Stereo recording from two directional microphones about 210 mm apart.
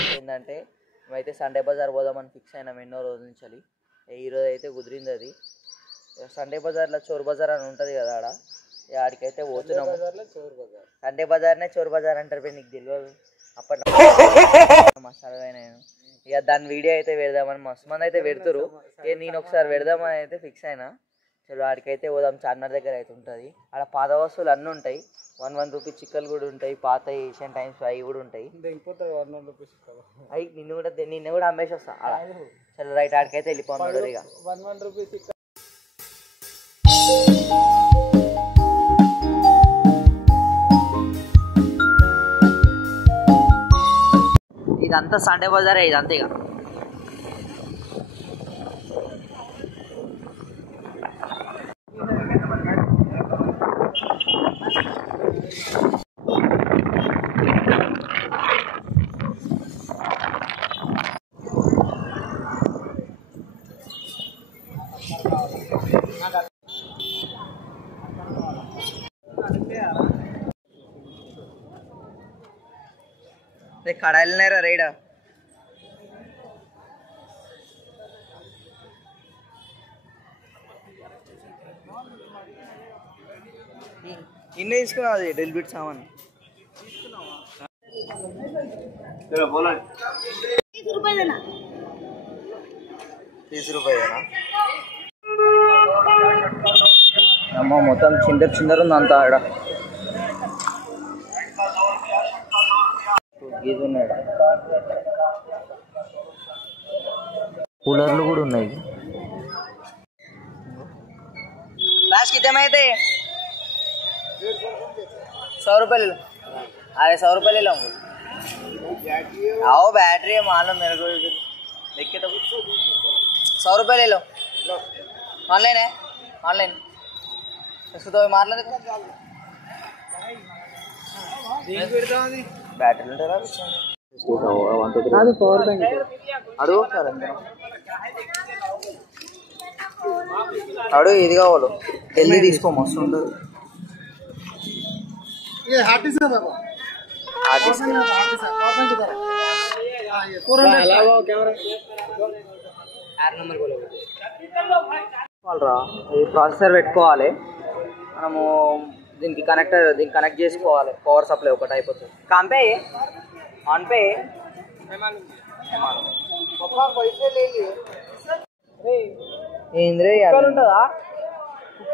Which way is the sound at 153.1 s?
45° left (ahead or behind).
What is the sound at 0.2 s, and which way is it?
Speech, 5° left (ahead or behind).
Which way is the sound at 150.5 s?
50° right (ahead or behind).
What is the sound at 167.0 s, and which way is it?
Speech, 20° left (ahead or behind).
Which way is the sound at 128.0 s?
20° left (ahead or behind).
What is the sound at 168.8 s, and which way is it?
Speech, 25° left (ahead or behind).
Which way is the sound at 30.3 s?
5° left (ahead or behind).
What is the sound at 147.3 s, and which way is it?
Speech, centre (ahead or behind).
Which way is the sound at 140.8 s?
15° left (ahead or behind).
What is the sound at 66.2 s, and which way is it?
Buzzer, 25° left (ahead or behind).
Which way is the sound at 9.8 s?
25° right (ahead or behind).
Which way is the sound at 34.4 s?
25° right (ahead or behind).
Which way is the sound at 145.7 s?
55° right (ahead or behind).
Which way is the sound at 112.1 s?
20° left (ahead or behind).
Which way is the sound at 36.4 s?
Centre (ahead or behind).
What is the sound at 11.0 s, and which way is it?
Speech, 5° left (ahead or behind).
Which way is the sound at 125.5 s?
20° left (ahead or behind).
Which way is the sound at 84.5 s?
Centre (ahead or behind).